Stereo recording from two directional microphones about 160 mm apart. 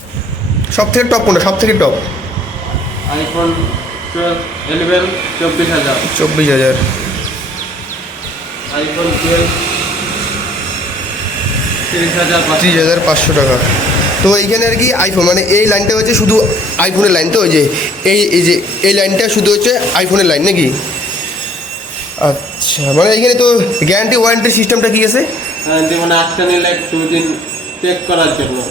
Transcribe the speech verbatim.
সব থেকে টপ কোনটা? সব থেকে টপ আইফোন ইলেভেন চব্বিশ হাজার চব্বিশ হাজার আইফোন টুয়েলভ তিরিশ হাজার তিরিশ হাজার পাঁচশো টাকা। তো এইখানে আর কি আইফোন মানে এই লাইনটা হচ্ছে শুধু আইফোনের লাইন, তো ওই যে এই এই যে এই লাইনটা শুধু হচ্ছে আইফোনের লাইন নাকি? আচ্ছা, মানে এইখানে তো গ্যারান্টি ওয়ারেন্টি সিস্টেমটা কি আছে? গ্যারান্টি মানে আটটা নিলে দুই দিন চেক করার জন্য।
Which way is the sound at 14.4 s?
15° left (ahead or behind).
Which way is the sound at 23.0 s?
25° left (ahead or behind).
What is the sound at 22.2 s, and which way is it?
Jingle bell, 30° left (ahead or behind).